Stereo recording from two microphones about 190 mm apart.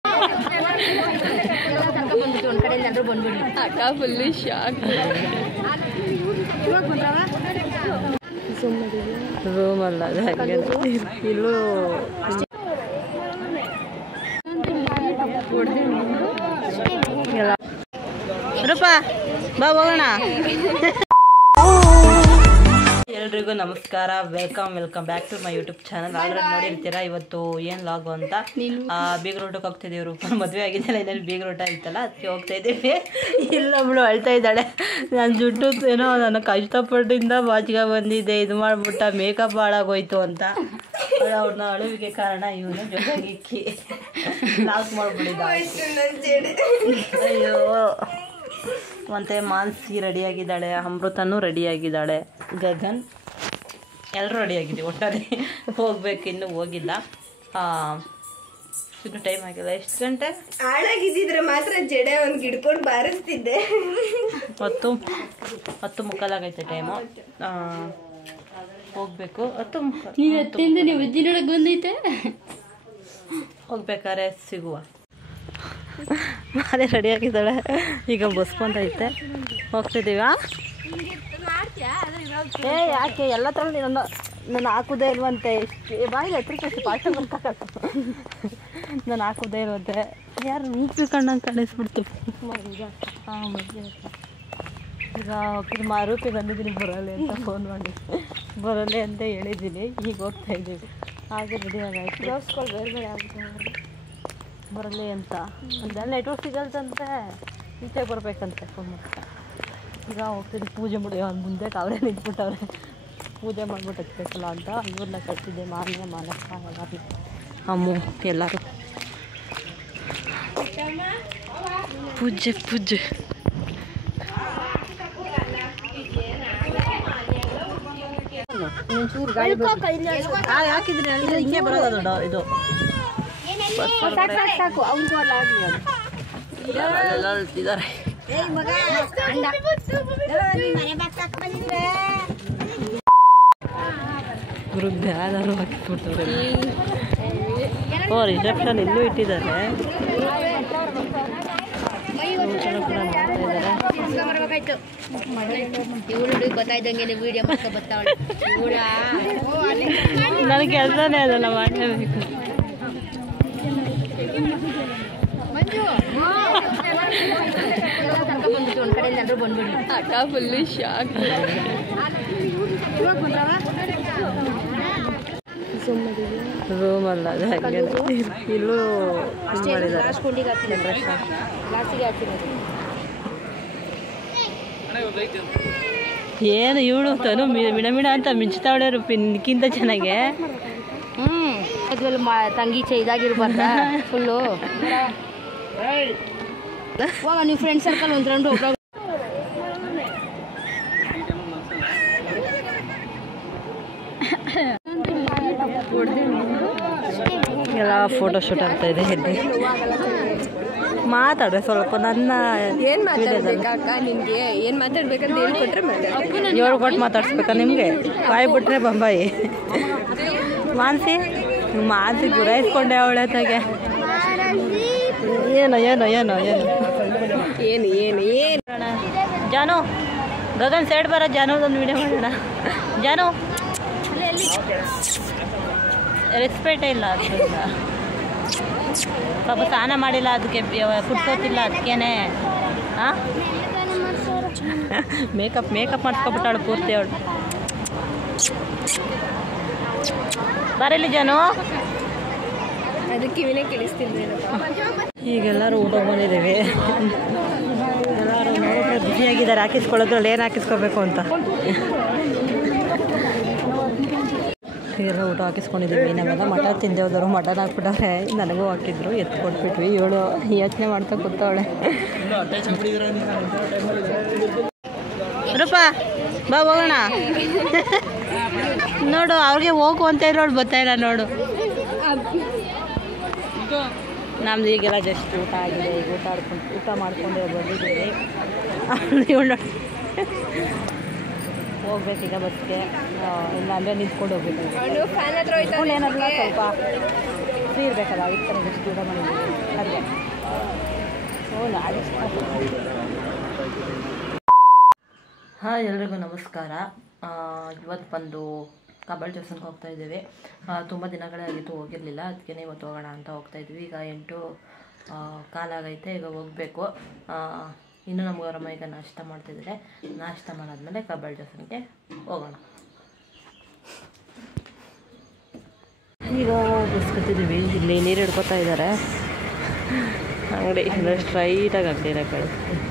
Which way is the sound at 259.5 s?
10° right (ahead or behind).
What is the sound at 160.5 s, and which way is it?
A woman's voice, 5° right (ahead or behind).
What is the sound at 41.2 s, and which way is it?
Speech, 15° right (ahead or behind).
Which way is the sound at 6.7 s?
70° left (ahead or behind).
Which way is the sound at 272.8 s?
35° right (ahead or behind).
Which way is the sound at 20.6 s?
Centre (ahead or behind).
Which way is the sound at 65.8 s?
Centre (ahead or behind).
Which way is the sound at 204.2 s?
70° left (ahead or behind).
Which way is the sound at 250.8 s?
5° left (ahead or behind).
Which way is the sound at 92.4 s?
10° left (ahead or behind).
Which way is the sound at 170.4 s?
55° left (ahead or behind).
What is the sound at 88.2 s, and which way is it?
Speech, centre (ahead or behind).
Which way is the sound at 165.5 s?
75° left (ahead or behind).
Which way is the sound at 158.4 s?
70° left (ahead or behind).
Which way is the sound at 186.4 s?
10° right (ahead or behind).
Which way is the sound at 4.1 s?
55° left (ahead or behind).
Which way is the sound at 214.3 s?
25° left (ahead or behind).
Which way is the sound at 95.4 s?
Centre (ahead or behind).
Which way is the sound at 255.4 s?
45° right (ahead or behind).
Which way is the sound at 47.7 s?
10° right (ahead or behind).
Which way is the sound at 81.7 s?
60° left (ahead or behind).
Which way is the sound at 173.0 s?
65° left (ahead or behind).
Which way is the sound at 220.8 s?
10° left (ahead or behind).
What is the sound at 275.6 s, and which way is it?
Speech, 5° right (ahead or behind).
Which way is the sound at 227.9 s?
35° left (ahead or behind).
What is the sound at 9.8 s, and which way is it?
Speech, centre (ahead or behind).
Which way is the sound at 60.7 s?
45° left (ahead or behind).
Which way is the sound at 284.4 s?
10° left (ahead or behind).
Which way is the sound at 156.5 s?
55° left (ahead or behind).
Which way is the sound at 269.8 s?
20° right (ahead or behind).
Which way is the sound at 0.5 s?
75° left (ahead or behind).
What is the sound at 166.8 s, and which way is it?
Chatter, 75° left (ahead or behind).